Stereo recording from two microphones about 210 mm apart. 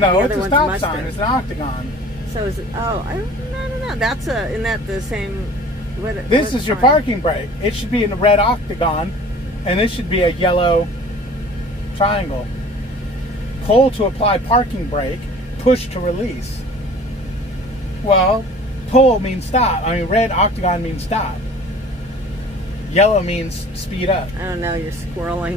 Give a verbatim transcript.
No, it's a stop sign. It's an octagon. So is it? Oh, I don't, I don't know. That's a. Isn't that the same? What, this is your parking brake. It should be in a red octagon, and this should be a yellow triangle. Pull to apply parking brake. Push to release. Well, pull means stop. I mean, red octagon means stop. Yellow means speed up. I don't know. You're squirreling.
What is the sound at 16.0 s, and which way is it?
Speech, 30° left (ahead or behind).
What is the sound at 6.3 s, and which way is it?
Speech, 25° left (ahead or behind).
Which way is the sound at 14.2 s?
25° left (ahead or behind).